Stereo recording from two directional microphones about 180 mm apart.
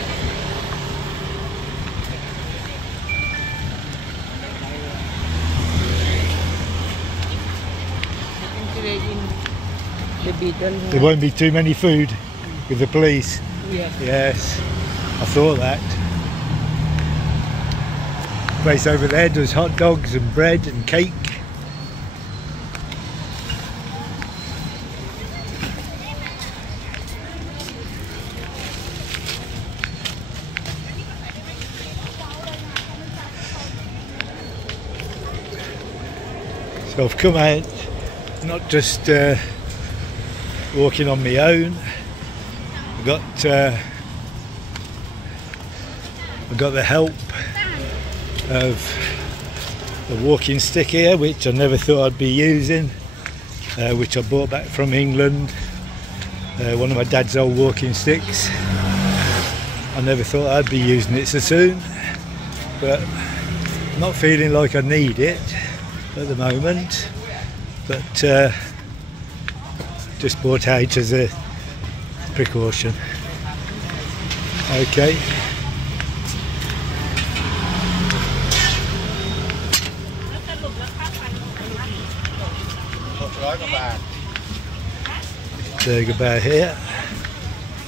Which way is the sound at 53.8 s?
15° left (ahead or behind).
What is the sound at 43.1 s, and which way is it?
Speech, 20° left (ahead or behind).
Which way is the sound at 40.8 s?
15° left (ahead or behind).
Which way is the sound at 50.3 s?
20° left (ahead or behind).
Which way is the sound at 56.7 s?
15° left (ahead or behind).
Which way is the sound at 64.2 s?
15° left (ahead or behind).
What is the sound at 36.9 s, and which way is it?
Speech, 10° left (ahead or behind).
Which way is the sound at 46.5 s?
20° left (ahead or behind).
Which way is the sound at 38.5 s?
25° left (ahead or behind).